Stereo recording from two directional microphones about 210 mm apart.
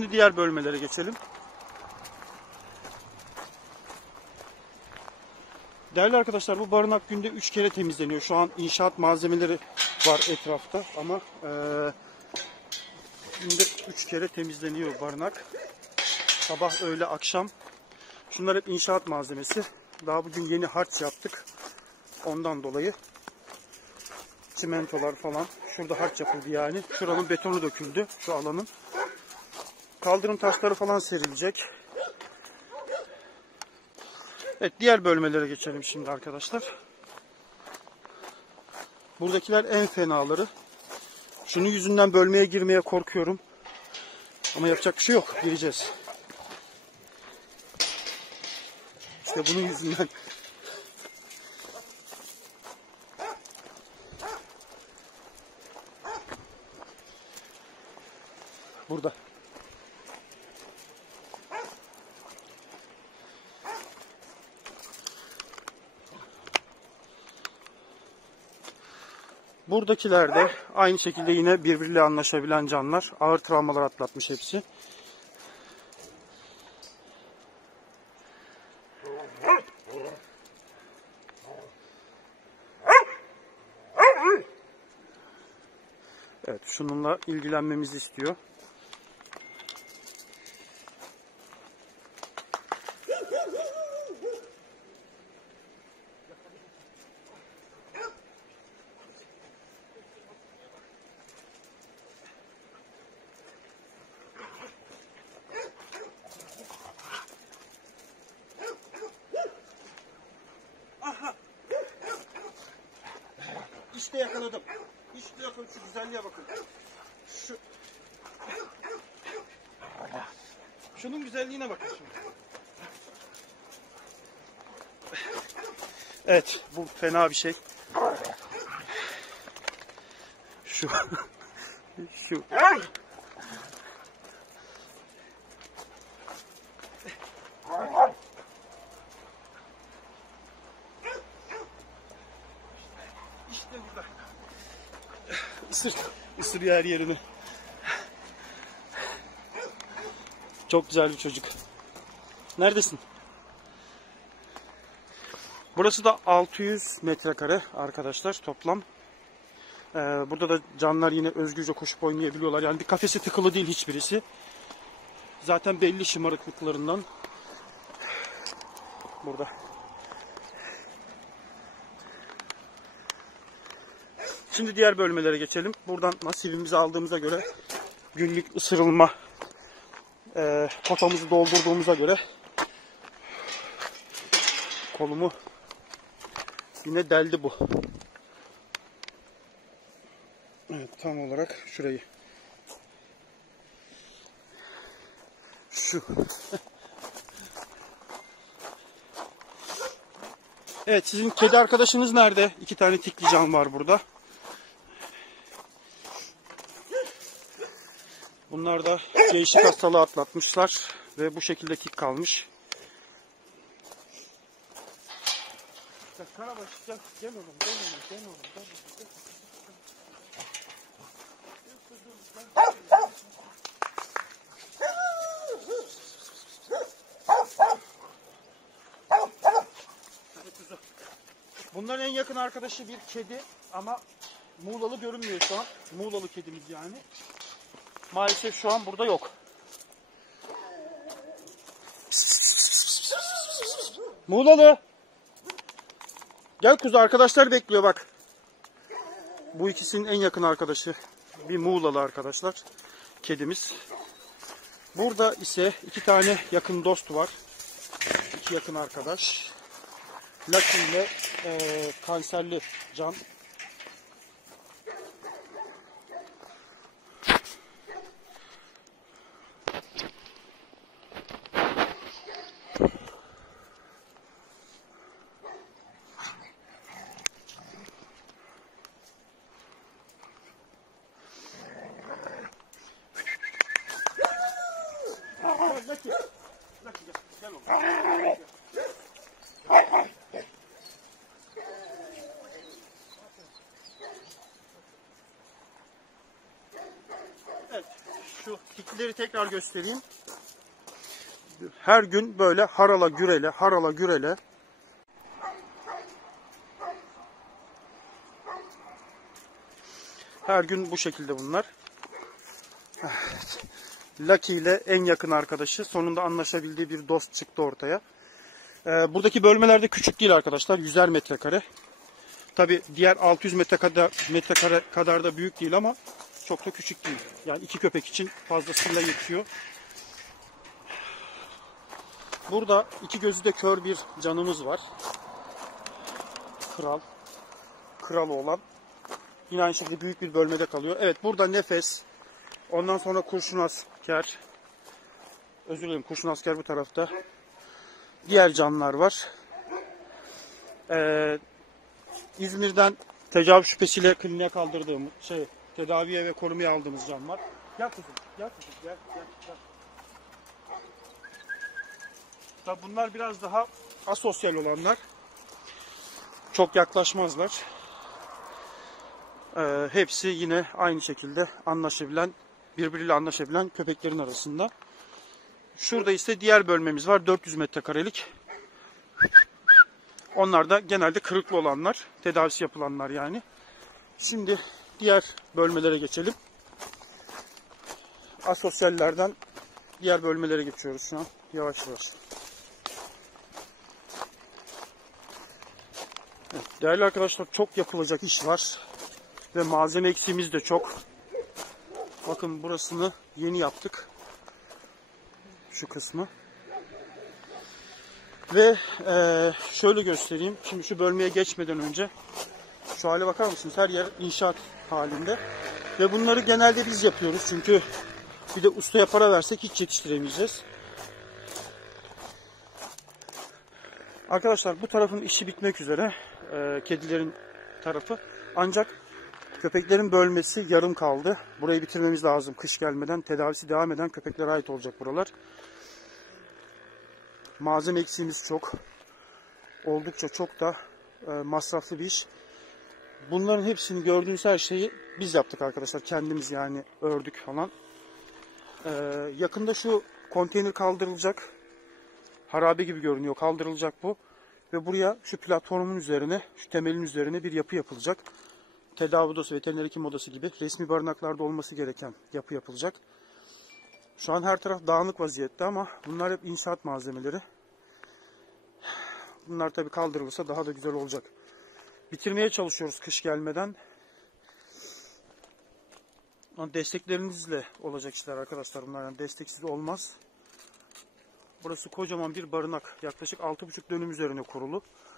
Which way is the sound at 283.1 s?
45° left (ahead or behind).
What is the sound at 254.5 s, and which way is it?
Speech, 15° left (ahead or behind).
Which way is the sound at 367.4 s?
45° right (ahead or behind).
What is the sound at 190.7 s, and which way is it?
Speech, 40° left (ahead or behind).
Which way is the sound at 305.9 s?
10° left (ahead or behind).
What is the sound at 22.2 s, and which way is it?
Speech, 5° left (ahead or behind).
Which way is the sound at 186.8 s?
15° left (ahead or behind).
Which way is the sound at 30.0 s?
10° left (ahead or behind).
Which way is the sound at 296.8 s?
45° left (ahead or behind).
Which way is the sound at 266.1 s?
50° left (ahead or behind).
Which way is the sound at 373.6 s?
25° right (ahead or behind).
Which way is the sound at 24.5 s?
15° left (ahead or behind).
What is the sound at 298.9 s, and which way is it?
Speech, 5° right (ahead or behind).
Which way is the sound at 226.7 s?
20° right (ahead or behind).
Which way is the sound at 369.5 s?
Centre (ahead or behind).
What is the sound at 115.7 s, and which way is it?
Speech, 15° right (ahead or behind).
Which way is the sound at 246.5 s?
20° left (ahead or behind).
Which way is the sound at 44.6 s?
25° left (ahead or behind).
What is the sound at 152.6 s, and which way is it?
Speech, 25° right (ahead or behind).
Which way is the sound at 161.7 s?
20° left (ahead or behind).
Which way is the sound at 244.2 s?
25° left (ahead or behind).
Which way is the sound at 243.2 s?
25° left (ahead or behind).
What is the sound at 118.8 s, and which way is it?
Dog, 45° right (ahead or behind).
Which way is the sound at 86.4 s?
10° left (ahead or behind).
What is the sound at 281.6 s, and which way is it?
Dog, 45° left (ahead or behind).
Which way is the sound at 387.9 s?
Centre (ahead or behind).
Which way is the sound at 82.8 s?
10° left (ahead or behind).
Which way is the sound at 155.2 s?
5° left (ahead or behind).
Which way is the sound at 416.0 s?
15° left (ahead or behind).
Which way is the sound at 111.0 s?
10° right (ahead or behind).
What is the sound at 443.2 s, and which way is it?
A man's voice, 20° left (ahead or behind).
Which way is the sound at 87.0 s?
10° left (ahead or behind).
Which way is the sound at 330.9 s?
30° left (ahead or behind).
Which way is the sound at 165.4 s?
30° left (ahead or behind).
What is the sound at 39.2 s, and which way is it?
Speech, 30° left (ahead or behind).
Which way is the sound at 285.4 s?
40° left (ahead or behind).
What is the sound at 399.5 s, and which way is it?
Speech, centre (ahead or behind).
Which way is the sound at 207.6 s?
55° right (ahead or behind).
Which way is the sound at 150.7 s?
25° left (ahead or behind).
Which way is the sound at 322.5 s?
45° left (ahead or behind).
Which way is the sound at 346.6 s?
15° left (ahead or behind).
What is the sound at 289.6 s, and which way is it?
Dog, 40° left (ahead or behind).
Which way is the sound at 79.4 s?
35° left (ahead or behind).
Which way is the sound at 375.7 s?
5° right (ahead or behind).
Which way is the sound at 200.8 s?
35° left (ahead or behind).